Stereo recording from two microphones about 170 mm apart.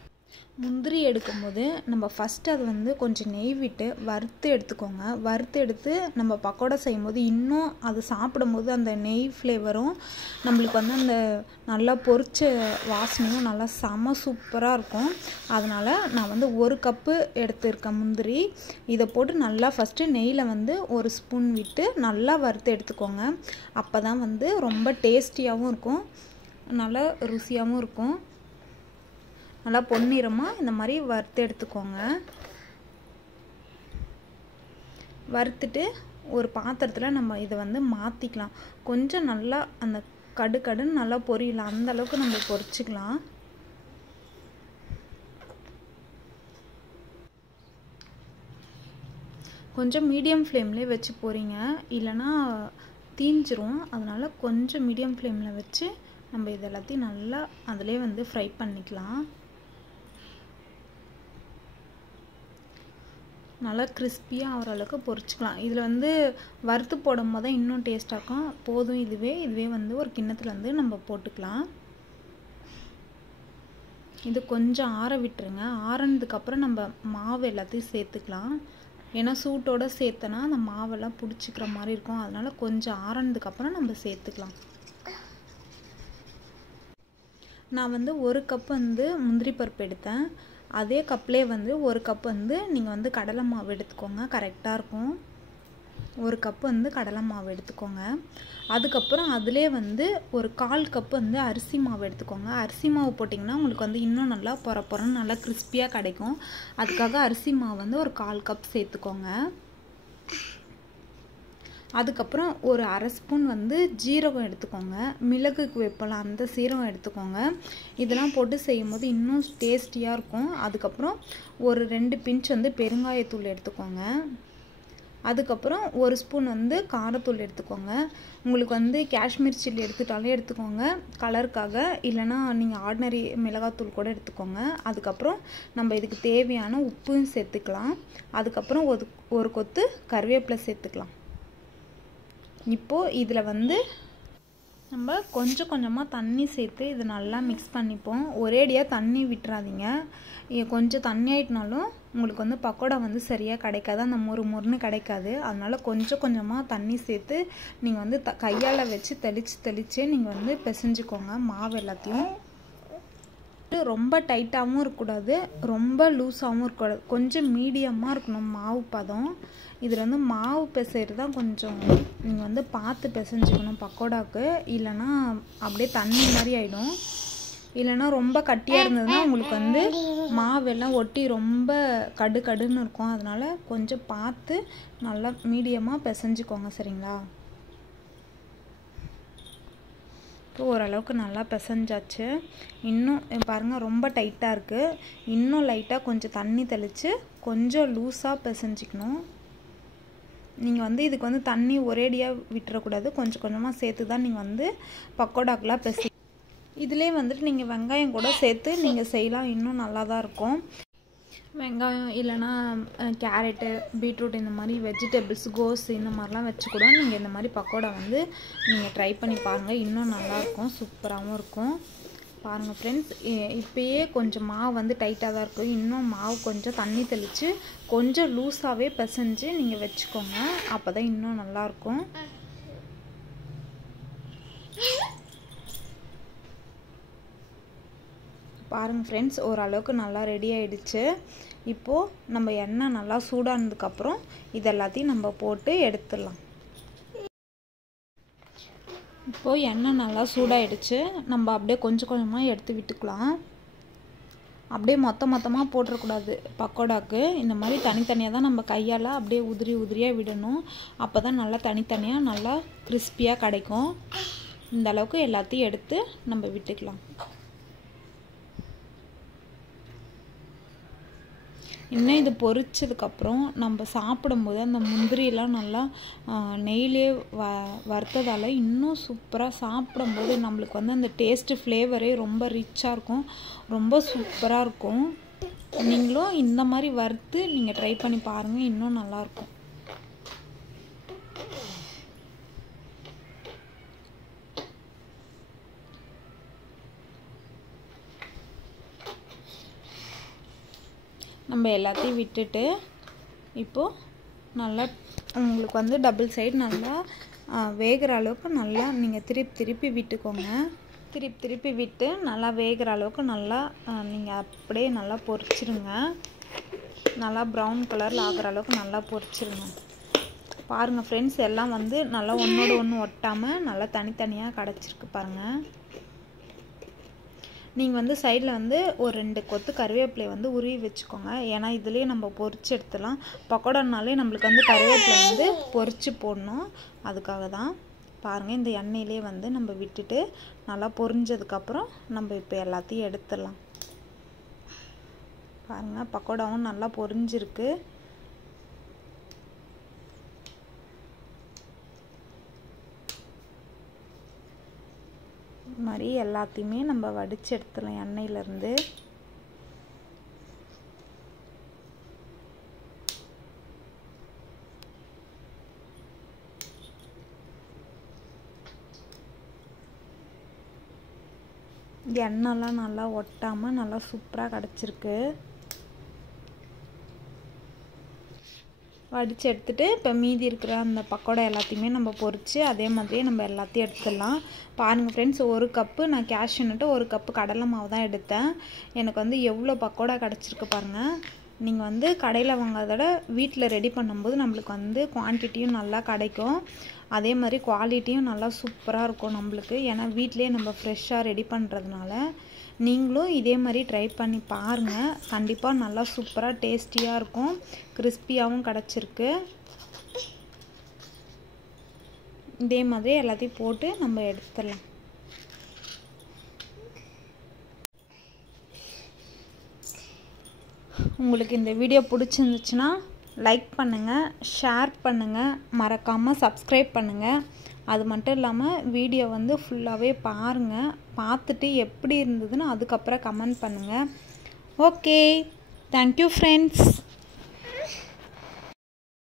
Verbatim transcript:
முந்திரி எடுக்கும்போது நம்ம ஃபஸ்ட்டு அது வந்து கொஞ்சம் நெய் விட்டு வறுத்து எடுத்துக்கோங்க. வறுத்து எடுத்து நம்ம பக்கோடா செய்யும்போது இன்னும் அது சாப்பிடும்போது அந்த நெய் ஃப்ளேவரும் நம்மளுக்கு வந்து அந்த நல்லா பொரிச்ச வாசனையும் நல்லா செம சூப்பராக இருக்கும். அதனால் நான் வந்து ஒரு கப்பு எடுத்துருக்கேன் முந்திரி. இதை போட்டு நல்லா ஃபஸ்ட்டு நெய்யில் வந்து ஒரு ஸ்பூன் விட்டு நல்லா வறுத்து எடுத்துக்கோங்க. அப்போ தான் வந்து ரொம்ப டேஸ்டியாகவும் இருக்கும், நல்லா ருசியாகவும் இருக்கும். நல்லா பொன்னிறமாக இந்த மாதிரி வறுத்து எடுத்துக்கோங்க. வறுத்துட்டு ஒரு பாத்திரத்தில் நம்ம இதை வந்து மாற்றிக்கலாம். கொஞ்சம் நல்லா அந்த கடு கடுன்னு நல்லா பொரியலாம், அந்த அளவுக்கு நம்ம பொரிச்சிக்கலாம். கொஞ்சம் மீடியம் ஃப்ளேம்லேயே வச்சு பொரிங்க, இல்லைன்னா தீஞ்சிரும். அதனால் கொஞ்சம் மீடியம் ஃப்ளேமில் வச்சு நம்ம இது எல்லாத்தையும் நல்லா அதிலே வந்து ஃப்ரை பண்ணிக்கலாம். நல்லா கிறிஸ்பியாக ஆகிற அளவுக்கு பொரிச்சிக்கலாம். இதில் வந்து வறுத்து போடும் போது தான் இன்னும் டேஸ்ட்டாக இருக்கும். போதும், இதுவே இதுவே வந்து ஒரு கிண்ணத்தில் வந்து நம்ம போட்டுக்கலாம். இது கொஞ்சம் ஆற விட்டுருங்க. ஆறினதுக்கப்புறம் நம்ம மாவு எல்லாத்தையும் சேர்த்துக்கலாம். ஏன்னா சூட்டோடு சேர்த்தனா அந்த மாவெல்லாம் பிடிச்சிக்கிற மாதிரி இருக்கும். அதனால் கொஞ்சம் ஆறினதுக்கப்புறம் நம்ம சேர்த்துக்கலாம். நான் வந்து ஒரு கப் வந்து முந்திரி பருப்பு எடுத்தேன். அதே கப்லேயே வந்து ஒரு கப் வந்து நீங்கள் வந்து கடலை மாவு எடுத்துக்கோங்க, கரெக்டாக இருக்கும். ஒரு கப்பு வந்து கடலை மாவு எடுத்துக்கோங்க. அதுக்கப்புறம் அதிலே வந்து ஒரு கால் கப்பு வந்து அரிசி மாவு எடுத்துக்கோங்க. அரிசி மாவு போட்டிங்கன்னா உங்களுக்கு வந்து இன்னும் நல்லா பொற பொறன்னு நல்லா கிறிஸ்பியாக கிடைக்கும். அதுக்காக அரிசி மாவு வந்து ஒரு கால் கப் சேர்த்துக்கோங்க. அதுக்கப்புறம் ஒரு அரை ஸ்பூன் வந்து ஜீரகம் எடுத்துக்கோங்க. மிளகுக்கு வைப்போம் அந்த சீரகம் எடுத்துக்கோங்க. இதெல்லாம் போட்டு செய்யும்போது இன்னும் டேஸ்டியாக இருக்கும். அதுக்கப்புறம் ஒரு ரெண்டு பிஞ்ச் வந்து பெருங்காயத்தூள் எடுத்துக்கோங்க. அதுக்கப்புறம் ஒரு ஸ்பூன் வந்து காரத்தூள் எடுத்துக்கோங்க. உங்களுக்கு வந்து காஷ்மீர் சில்லி எடுத்துட்டாலே எடுத்துக்கோங்க கலருக்காக, இல்லைனா நீங்கள் ஆர்டினரி மிளகாத்தூள் கூட எடுத்துக்கோங்க. அதுக்கப்புறம் நம்ம இதுக்கு தேவையான உப்பும் சேர்த்துக்கலாம். அதுக்கப்புறம் ஒரு ஒரு கொத்து கருவேப்பிலை சேர்த்துக்கலாம். இப்போது இதில் வந்து நம்ம கொஞ்சம் கொஞ்சமாக தண்ணி சேர்த்து இது நல்லா மிக்ஸ் பண்ணிப்போம். ஒரேடியாக தண்ணி விட்டுறாதீங்க. கொஞ்சம் தண்ணி ஆகிட்டனாலும் உங்களுக்கு வந்து பக்கோடா வந்து சரியாக கிடைக்காது, அந்த மொறு மொறுன்னு கிடைக்காது. அதனால் கொஞ்சம் கொஞ்சமாக தண்ணி சேர்த்து நீங்கள் வந்து த கையால் வச்சு தெளித்து தெளித்து நீங்கள் வந்து பிசைஞ்சிக்கோங்க மாவு எல்லாத்தையும். ரொம்ப டைட்டாகவும் இருக்கக்கூடாது, ரொம்ப லூஸாகவும் இருக்கக்கூடாது, கொஞ்சம் மீடியமாக இருக்கணும் மாவு பதம். இதில் வந்து மாவு பிசைறது தான் கொஞ்சம் நீங்கள் வந்து பார்த்து பிசைஞ்சிக்கணும் பக்கோடாவுக்கு, இல்லைன்னா அப்படியே தண்ணி மாதிரி ஆகிடும். இல்லைன்னா ரொம்ப கட்டியாக இருந்ததுன்னா உங்களுக்கு வந்து மாவெல்லாம் ஒட்டி ரொம்ப கடு கடுன்னு இருக்கும். அதனால் கொஞ்சம் பார்த்து நல்லா மீடியமாக பிசைஞ்சிக்கோங்க, சரிங்களா? இப்போ ஓரளவுக்கு நல்லா பிசைஞ்சாச்சு. இன்னும் பாருங்கள் ரொம்ப டைட்டாக இருக்குது. இன்னும் லைட்டாக கொஞ்சம் தண்ணி தெளித்து கொஞ்சம் லூஸாக பிசைஞ்சிக்கணும். நீங்கள் வந்து இதுக்கு வந்து தண்ணி ஒரேடியாக விட்டுறக்கூடாது, கொஞ்சம் கொஞ்சமாக சேர்த்து தான் நீங்கள் வந்து பக்கோடாக்கெலாம் பிசை. இதிலே வந்துட்டு நீங்கள் வெங்காயம் கூட சேர்த்து நீங்கள் செய்யலாம், இன்னும் நல்லா தான் இருக்கும். வெங்காயம் இல்லைனா கேரட்டு, பீட்ரூட், இந்த மாதிரி வெஜிடபிள்ஸ், கோஸ் இந்த மாதிரிலாம் வச்சு கூட நீங்கள் இந்த மாதிரி பக்கோடா வந்து நீங்கள் ட்ரை பண்ணி பாருங்கள், இன்னும் நல்லாயிருக்கும், சூப்பராகவும் இருக்கும். பாருங்கள் ஃப்ரெண்ட்ஸ், இப்போயே கொஞ்சம் மாவு வந்து டைட்டாக தான் இருக்கும். இன்னும் மாவு கொஞ்சம் தண்ணி தெளித்து கொஞ்சம் லூஸாகவே பிசைஞ்சு நீங்கள் வச்சுக்கோங்க, அப்போ தான் இன்னும் நல்லாயிருக்கும். பாருங்கள் ஃப்ரெண்ட்ஸ், ஓரளவுக்கு நல்லா ரெடி ஆகிடுச்சு. இப்போது நம்ம எண்ணெய் நல்லா சூடானதுக்கப்புறம் இது எல்லாத்தையும் நம்ம போட்டு எடுத்துடலாம். இப்போது எண்ணெய் நல்லா சூடாகிடுச்சு. நம்ம அப்படியே கொஞ்சம் கொஞ்சமாக எடுத்து விட்டுக்கலாம். அப்படியே மொத்த மொத்தமாக போட்டுறக்கூடாது பக்கோடாக்கு. இந்த மாதிரி தனித்தனியாக தான் நம்ம கையால் அப்படியே உதிரி உதிரியாக விடணும். அப்போ தான் நல்லா தனித்தனியாக நல்லா கிறிஸ்பியாக கிடைக்கும். இந்த அளவுக்கு எல்லாத்தையும் எடுத்து நம்ம விட்டுக்கலாம். இன்னும் இது பொரிச்சதுக்கப்புறம் நம்ம சாப்பிடும்போது அந்த முந்திரியெல்லாம் நல்லா நெய்யிலே வ வறுத்ததால் இன்னும் சூப்பராக சாப்பிடும்போது நம்மளுக்கு வந்து அந்த டேஸ்ட்டு ஃப்ளேவரே ரொம்ப ரிச்சாக இருக்கும், ரொம்ப சூப்பராக இருக்கும். நீங்களும் இந்த மாதிரி வறுத்து நீங்கள் ட்ரை பண்ணி பாருங்கள், இன்னும் நல்லாயிருக்கும். நம்ம எல்லாத்தையும் விட்டுட்டு இப்போது நல்லா உங்களுக்கு வந்து டபுள் சைடு நல்லா வேகிற அளவுக்கு நல்லா நீங்கள் திருப்பி திருப்பி விட்டுக்கோங்க. திருப்பி திருப்பி விட்டு நல்லா வேகிற அளவுக்கு நல்லா நீங்கள் அப்படியே நல்லா பொரிச்சிருங்க. நல்லா ப்ரௌன் கலரில் ஆகிற அளவுக்கு நல்லா பொரிச்சிருங்க. பாருங்கள் ஃப்ரெண்ட்ஸ், எல்லாம் வந்து நல்லா ஒன்றோடு ஒன்று ஒட்டாமல் நல்லா தனித்தனியாக கிடச்சிருக்கு பாருங்கள். நீங்கள் வந்து சைடில் வந்து ஒரு ரெண்டு கொத்து கருவேப்பிலை வந்து உருவி வச்சுக்கோங்க. ஏன்னா இதுலேயே நம்ம பொரிச்சு எடுத்துலாம். பக்கோடானாலே நம்மளுக்கு வந்து கருவேப்பிலை வந்து பொரிச்சு போடணும், அதுக்காக தான். பாருங்கள், இந்த எண்ணெயிலே வந்து நம்ம விட்டுட்டு நல்லா பொரிஞ்சதுக்கப்புறம் நம்ம இப்போ எல்லாத்தையும் எடுத்துடலாம். பாருங்கள், பக்கோடாவும் நல்லா பொரிஞ்சிருக்கு. இது மாதிரி எல்லாத்தையுமே நம்ம வடித்து எடுத்துடலாம் எண்ணெயிலேருந்து. எண்ணெய்லாம் நல்லா ஒட்டாமல் நல்லா சூப்பராக கிடச்சிருக்கு. வடித்து எடுத்துகிட்டு இப்போ மீதி இருக்கிற அந்த பக்கோடா எல்லாத்தையுமே நம்ம பொரித்து அதே மாதிரியே நம்ம எல்லாத்தையும் எடுத்துடலாம். பாருங்கள் ஃப்ரெண்ட்ஸ், ஒரு கப்பு நான் கேஷ்யூநட்டு ஒரு கப்பு கடலை மாவு தான் எடுத்தேன். எனக்கு வந்து எவ்வளோ பக்கோடா கிடச்சிருக்கு பாருங்கள். நீங்கள் வந்து கடையில் வாங்காதோட வீட்டில் ரெடி பண்ணும்போது நம்மளுக்கு வந்து குவான்டிட்டியும் நல்லா கிடைக்கும், அதே மாதிரி குவாலிட்டியும் நல்லா சூப்பராக இருக்கும் நம்மளுக்கு. ஏன்னா வீட்டிலே நம்ம ஃப்ரெஷ்ஷாக ரெடி பண்ணுறதுனால நீங்களும் இதே மாதிரி ட்ரை பண்ணி பாருங்கள். கண்டிப்பாக நல்லா சூப்பராக டேஸ்டியாக இருக்கும், கிறிஸ்பியாகவும் கிடச்சிருக்கு. இதே மாதிரி எல்லாத்தையும் போட்டு நம்ம எடுத்துடலாம். உங்களுக்கு இந்த வீடியோ பிடிச்சிருந்துச்சுன்னா லைக் பண்ணுங்கள், ஷேர் பண்ணுங்கள், மறக்காமல் சப்ஸ்கிரைப் பண்ணுங்கள். அது மட்டும் இல்லாமல் வீடியோ வந்து ஃபுல்லாகவே பாருங்கள். பார்த்துட்டு எப்படி இருந்ததுன்னு அதுக்கப்புறம் கமெண்ட் பண்ணுங்கள். Okay, thank you friends.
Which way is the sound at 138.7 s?
15° left (ahead or behind).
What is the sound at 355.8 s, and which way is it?
A woman's voice, 15° left (ahead or behind).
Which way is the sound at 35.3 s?
25° left (ahead or behind).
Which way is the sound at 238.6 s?
25° left (ahead or behind).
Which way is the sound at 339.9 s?
25° right (ahead or behind).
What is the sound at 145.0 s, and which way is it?
Speech, 15° left (ahead or behind).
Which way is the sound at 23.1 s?
30° left (ahead or behind).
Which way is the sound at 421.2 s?
30° left (ahead or behind).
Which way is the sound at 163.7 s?
25° left (ahead or behind).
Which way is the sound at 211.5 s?
30° left (ahead or behind).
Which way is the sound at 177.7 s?
20° left (ahead or behind).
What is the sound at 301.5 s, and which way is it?
A woman's voice, 30° left (ahead or behind).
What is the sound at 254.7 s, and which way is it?
Speech, 20° left (ahead or behind).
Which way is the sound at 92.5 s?
25° left (ahead or behind).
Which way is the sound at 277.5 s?
35° left (ahead or behind).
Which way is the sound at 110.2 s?
40° left (ahead or behind).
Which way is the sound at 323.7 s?
20° left (ahead or behind).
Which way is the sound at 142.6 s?
20° left (ahead or behind).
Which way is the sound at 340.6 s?
15° left (ahead or behind).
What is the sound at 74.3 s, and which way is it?
A woman's voice, 25° left (ahead or behind).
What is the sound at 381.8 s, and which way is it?
Speech, 20° left (ahead or behind).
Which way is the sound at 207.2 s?
10° left (ahead or behind).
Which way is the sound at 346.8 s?
15° left (ahead or behind).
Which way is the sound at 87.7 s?
30° left (ahead or behind).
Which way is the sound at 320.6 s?
20° left (ahead or behind).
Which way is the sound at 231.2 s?
15° left (ahead or behind).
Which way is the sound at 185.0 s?
25° left (ahead or behind).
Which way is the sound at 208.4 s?
15° left (ahead or behind).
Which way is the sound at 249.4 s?
30° left (ahead or behind).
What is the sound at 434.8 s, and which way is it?
A woman's voice, 40° left (ahead or behind).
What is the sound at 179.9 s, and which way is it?
A child's voice, 5° left (ahead or behind).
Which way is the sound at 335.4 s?
25° left (ahead or behind).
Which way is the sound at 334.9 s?
35° left (ahead or behind).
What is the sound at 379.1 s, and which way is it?
Speech, 25° left (ahead or behind).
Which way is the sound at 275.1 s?
35° left (ahead or behind).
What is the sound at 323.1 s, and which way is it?
A woman's voice, 20° left (ahead or behind).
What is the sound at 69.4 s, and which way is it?
A woman's voice, 20° left (ahead or behind).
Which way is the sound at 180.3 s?
30° left (ahead or behind).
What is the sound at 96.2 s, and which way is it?
A woman's voice, 20° left (ahead or behind).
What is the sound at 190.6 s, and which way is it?
A woman's voice, 15° left (ahead or behind).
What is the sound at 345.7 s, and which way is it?
Speech, 15° left (ahead or behind).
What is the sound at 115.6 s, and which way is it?
A woman's voice, 20° left (ahead or behind).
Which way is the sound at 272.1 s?
35° left (ahead or behind).